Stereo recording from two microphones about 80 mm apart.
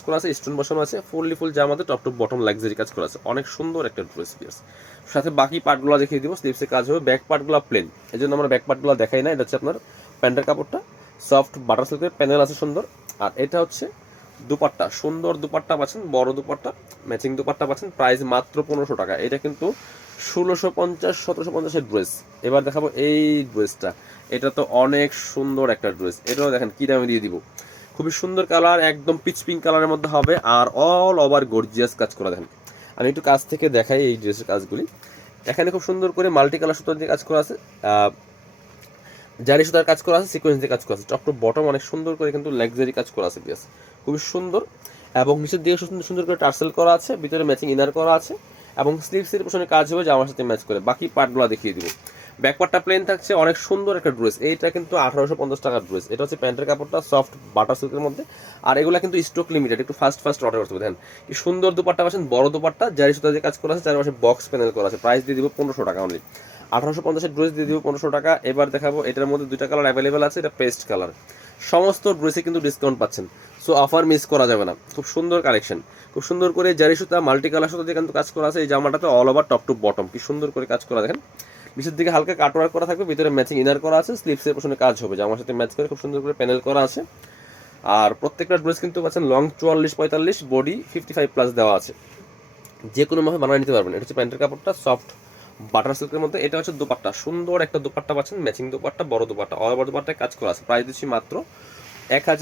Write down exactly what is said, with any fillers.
করা আছে, স্টোন বসানো আছে, ফুললি ফুল জামাতে টপ টু বটম লাক্সারি কাজ করা আছে, অনেক সুন্দর একটা ড্রেস পিস। সাথে বাকি পার্টগুলো দেখিয়ে দিব, স্লিভসে কাজ হবে, ব্যাক পার্টগুলো প্লেন, এই জন্য আমরা ব্যাক পার্টগুলো দেখাই না। এটা হচ্ছে আপনার প্যান্টের কাপড়টা সফট বাটার সিল্কের, প্যানেল আছে সুন্দর। আর এটা হচ্ছে দুপাট্টা, সুন্দর দুপাট্টা পাচ্ছেন, বড় দুপাট্টা, ম্যাচিং দুপাট্টা পাচ্ছেন, প্রাইস মাত্র পনেরোশো টাকা। এটা কিন্তু ষোলোশো পঞ্চাশ সতেরোশো পঞ্চাশের ড্রেস। এবার দেখাবো এই ড্রেসটা, এটা তো অনেক সুন্দর একটা ড্রেস, এটাও দেখেন কি দামে দিয়ে দিব, খুবই সুন্দর কালার, একদম পিচ পিঙ্ক কালারের মধ্যে হবে, আর অল ওভার গর্জিয়াস কাজ করা। দেখেন আমি একটু কাজ থেকে দেখাই এই ড্রেসের কাজগুলি। এখানে খুব সুন্দর করে মাল্টি কালার সুতার দিয়ে কাজ করা আছে, জারি সুতার কাজ করা আছে, সিকোয়েন্স দিয়ে কাজ করা আছে, টপ টু বটম অনেক সুন্দর করে কিন্তু লাক্সারি কাজ করা আছে, পিস খুবই সুন্দর। এবং নিচের দিকে সুন্দর সুন্দর করে টার্সেল করা আছে, ভিতরে ম্যাচিং ইনার করা আছে, এবং স্লিভসের পেছনে কাজ হবে জামার সাথে ম্যাচ করে। বাকি পার্টগুলো দেখিয়ে দিব। ব্যাক পার্টটা প্লেন থাকছে, অনেক সুন্দর একটা ড্রেস। এইটা কিন্তু আঠারোশো পঞ্চাশ টাকার ড্রেস। এটা হচ্ছে প্যান্টের কাপড়টা সফট বাটার সিল্কের মধ্যে, আর এগুলো কিন্তু স্টক লিমিটেড, একটু ফাস্ট ফাস্ট অর্ডার করতে হবে। দেখেন কি সুন্দর দুপাট্টা পাচ্ছেন, বড় দুপাট্টা, জারি সুতা দিয়ে কাজ করা আছে, চারপাশে বক্স প্যানেল করা আছে, প্রাইস দিয়ে দিব পনেরোশো টাকা অনলি। আঠারোশো পঞ্চাশের ড্রেস দিয়ে দিব পনেরোশো টাকা। এবার দেখাবো এটার মধ্যে দুইটা কালার অ্যাভেলেবেল আছে, এটা পেস্ট কালার, সমস্ত ড্রেসে কিন্তু ডিসকাউন্ট পাচ্ছেন, সো অফার মিস করা যাবে না। খুব সুন্দর কালেকশন, খুব সুন্দর করে জারি সুতা মাল্টি কালার সুতা দিয়ে কিন্তু কাজ করা আছে। এই জামাটাতে all over top to bottom কি সুন্দর করে কাজ করা, দেখেন নিচের দিকে হালকা কাটওয়ার্ক করা থাকবে, ভিতরে ম্যাচিং ইনার করা আছে, স্লিভসের পেছনে কাজ হবে জামার সাথে ম্যাচ করে, খুব সুন্দর করে প্যানেল করা আছে। আর প্রত্যেকটা ড্রেস কিন্তু পাচ্ছেন লং চুয়াল্লিশ পঁয়তাল্লিশ, বডি ফিফটি ফাইভ প্লাস দেওয়া আছে, যে কোনো ভাবে বানিয়ে নিতে পারবেন। এটা হচ্ছে প্যান্টের কাপড়টা সফট বাটার সিল্কের মধ্যে। এটা হচ্ছে দুপাট্টা, সুন্দর একটা দুপাট্টা পাচ্ছেন, ম্যাচিং দুপাট্টা, বড় দুপাট্টা, অল ওভার দুপাট্টায় কাজ করা আছে, প্রাইস দিচ্ছি মাত্র এক হাজার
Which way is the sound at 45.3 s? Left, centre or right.
Left.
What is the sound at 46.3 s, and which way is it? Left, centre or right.
Speech, left.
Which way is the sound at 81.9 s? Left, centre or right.
Left.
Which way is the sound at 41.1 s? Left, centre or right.
Left.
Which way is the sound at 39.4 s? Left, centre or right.
Left.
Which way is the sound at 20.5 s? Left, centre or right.
Left.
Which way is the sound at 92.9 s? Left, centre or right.
Left.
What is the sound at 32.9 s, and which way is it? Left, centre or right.
Speech, left.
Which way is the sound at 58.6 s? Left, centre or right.
Left.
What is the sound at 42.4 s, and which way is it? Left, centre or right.
Speech, centre.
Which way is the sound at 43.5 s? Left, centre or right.
Left.